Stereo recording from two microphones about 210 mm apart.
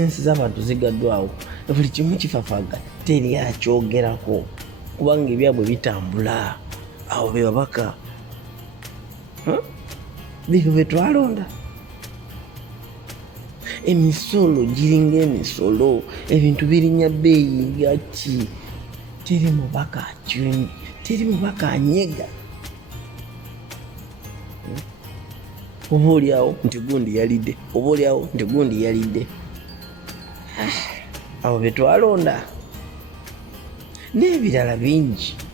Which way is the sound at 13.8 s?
50° right (ahead or behind).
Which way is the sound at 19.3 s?
50° right (ahead or behind).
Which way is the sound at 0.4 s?
50° right (ahead or behind).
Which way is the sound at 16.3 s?
50° right (ahead or behind).